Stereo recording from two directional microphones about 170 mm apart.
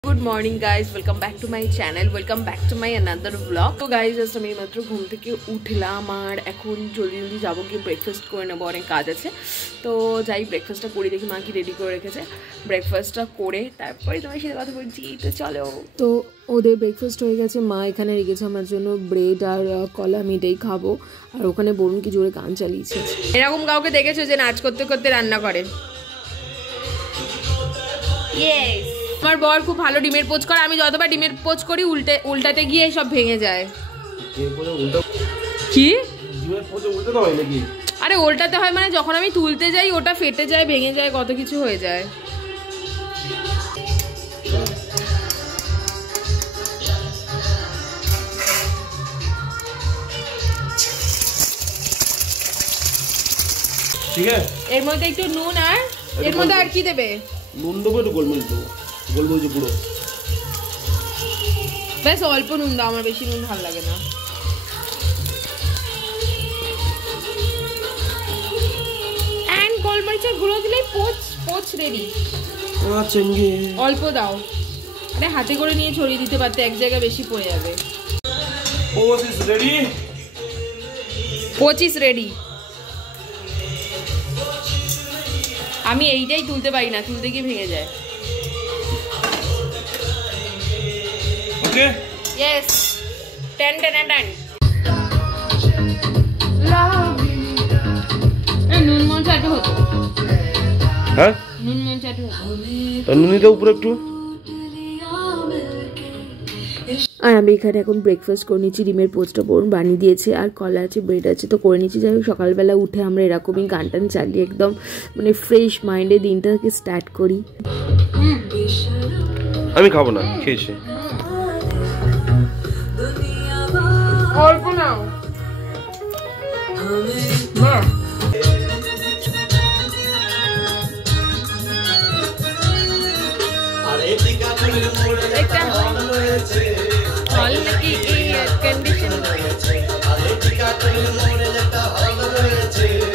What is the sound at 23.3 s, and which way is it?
Speech, 15° left (ahead or behind).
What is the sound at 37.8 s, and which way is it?
Speech, 20° left (ahead or behind).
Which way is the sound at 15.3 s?
Centre (ahead or behind).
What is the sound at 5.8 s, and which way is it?
Speech, 5° right (ahead or behind).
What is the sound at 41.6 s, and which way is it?
A woman's voice, 15° left (ahead or behind).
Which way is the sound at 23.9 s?
20° left (ahead or behind).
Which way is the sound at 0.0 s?
Centre (ahead or behind).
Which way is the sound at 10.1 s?
Centre (ahead or behind).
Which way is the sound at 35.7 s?
25° left (ahead or behind).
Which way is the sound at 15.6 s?
15° right (ahead or behind).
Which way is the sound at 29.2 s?
35° left (ahead or behind).